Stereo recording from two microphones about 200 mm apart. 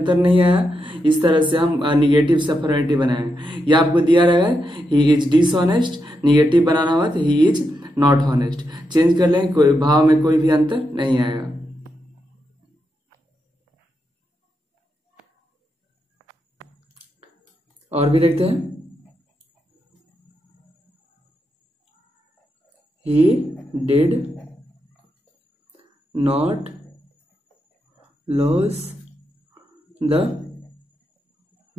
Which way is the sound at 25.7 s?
30° right (ahead or behind).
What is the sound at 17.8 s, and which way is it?
Speech, 30° right (ahead or behind).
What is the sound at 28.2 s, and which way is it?
Speech, 30° right (ahead or behind).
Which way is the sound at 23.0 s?
30° right (ahead or behind).